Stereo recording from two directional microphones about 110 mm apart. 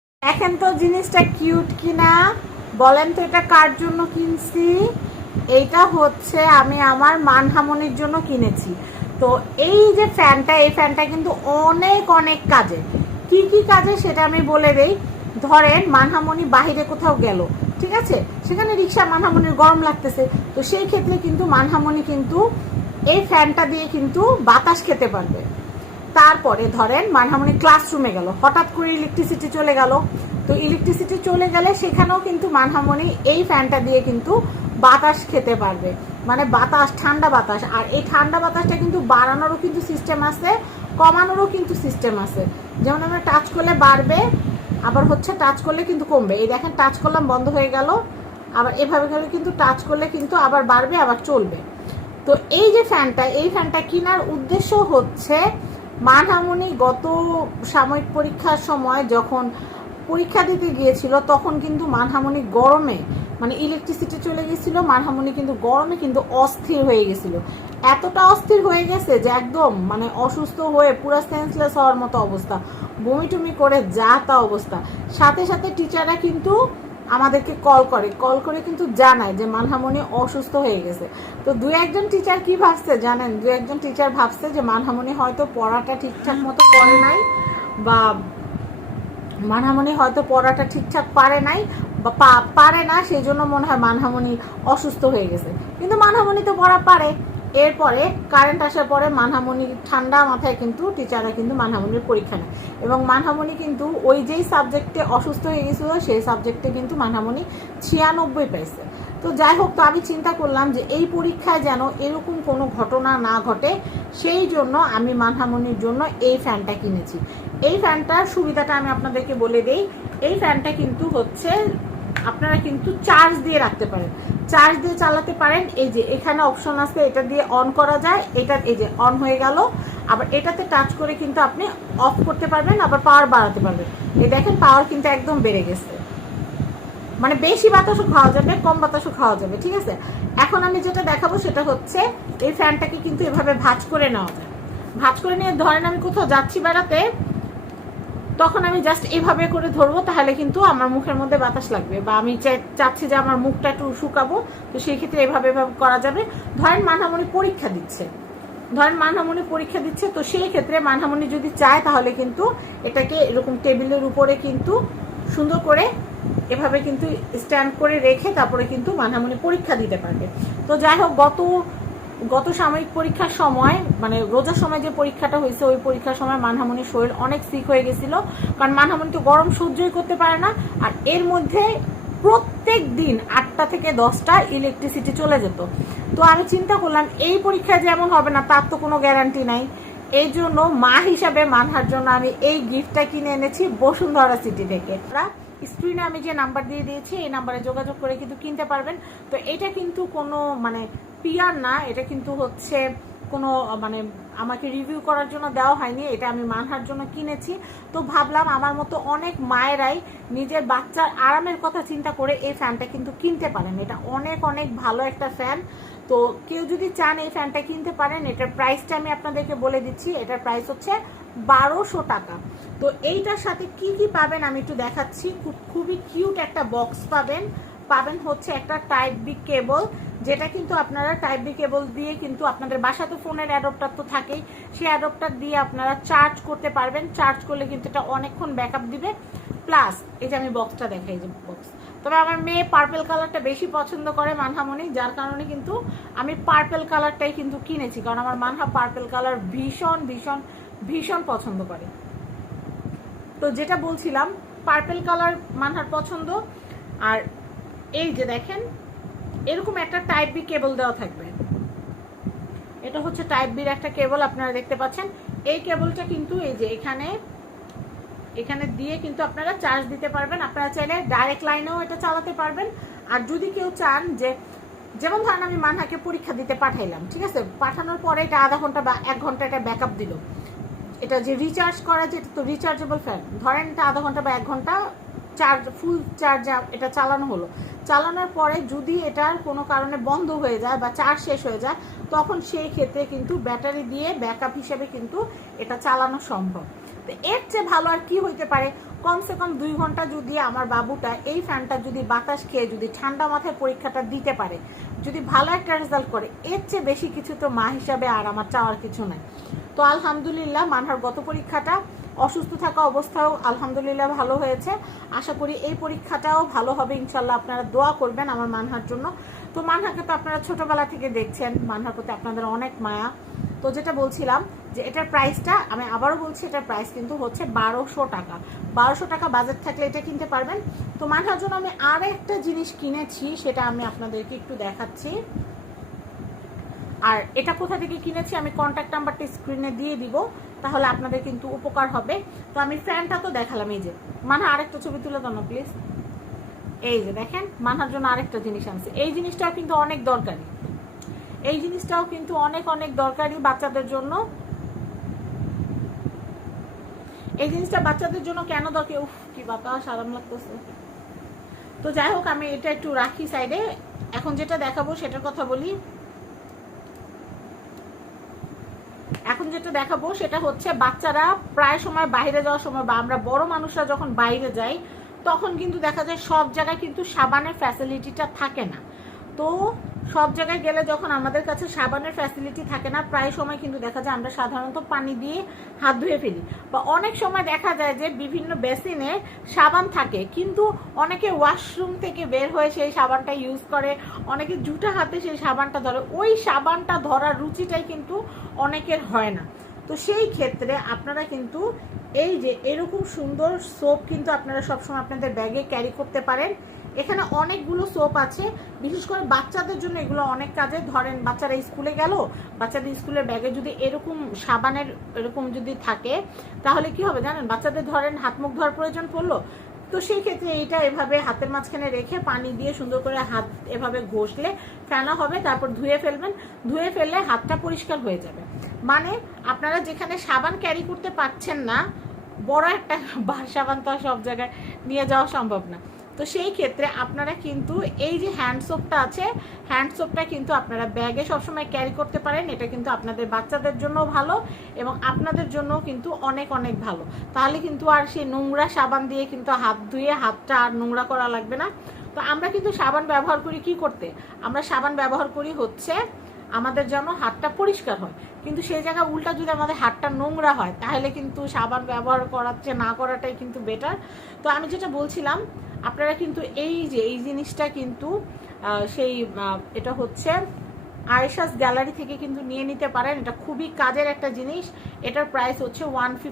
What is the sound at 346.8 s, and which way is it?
A woman's voice, 15° left (ahead or behind).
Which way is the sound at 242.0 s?
10° left (ahead or behind).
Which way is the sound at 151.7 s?
10° left (ahead or behind).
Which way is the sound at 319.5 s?
20° left (ahead or behind).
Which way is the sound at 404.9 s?
25° left (ahead or behind).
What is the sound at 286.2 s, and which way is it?
A woman's voice, 30° left (ahead or behind).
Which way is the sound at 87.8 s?
25° left (ahead or behind).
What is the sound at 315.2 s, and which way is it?
A woman's voice, 40° left (ahead or behind).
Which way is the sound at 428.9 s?
25° left (ahead or behind).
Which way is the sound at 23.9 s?
25° left (ahead or behind).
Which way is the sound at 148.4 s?
15° left (ahead or behind).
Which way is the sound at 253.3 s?
20° left (ahead or behind).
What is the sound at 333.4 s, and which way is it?
A woman's voice, 35° left (ahead or behind).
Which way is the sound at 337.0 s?
25° left (ahead or behind).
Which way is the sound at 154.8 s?
10° left (ahead or behind).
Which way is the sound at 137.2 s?
25° left (ahead or behind).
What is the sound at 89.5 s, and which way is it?
A woman's voice, 25° left (ahead or behind).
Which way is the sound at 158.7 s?
15° left (ahead or behind).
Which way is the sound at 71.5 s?
30° left (ahead or behind).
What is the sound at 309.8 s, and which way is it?
A woman's voice, 40° left (ahead or behind).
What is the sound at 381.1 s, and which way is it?
A woman's voice, 15° left (ahead or behind).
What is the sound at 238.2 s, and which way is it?
A woman's voice, 15° left (ahead or behind).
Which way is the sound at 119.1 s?
20° left (ahead or behind).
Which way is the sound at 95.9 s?
25° left (ahead or behind).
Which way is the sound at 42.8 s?
30° left (ahead or behind).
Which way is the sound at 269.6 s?
15° left (ahead or behind).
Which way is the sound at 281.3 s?
30° left (ahead or behind).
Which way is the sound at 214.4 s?
25° left (ahead or behind).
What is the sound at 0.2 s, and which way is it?
A woman's voice, 20° left (ahead or behind).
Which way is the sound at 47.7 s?
30° left (ahead or behind).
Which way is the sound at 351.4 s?
20° left (ahead or behind).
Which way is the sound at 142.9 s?
25° left (ahead or behind).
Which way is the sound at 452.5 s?
10° left (ahead or behind).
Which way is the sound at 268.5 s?
5° left (ahead or behind).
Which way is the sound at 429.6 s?
Centre (ahead or behind).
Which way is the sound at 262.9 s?
15° left (ahead or behind).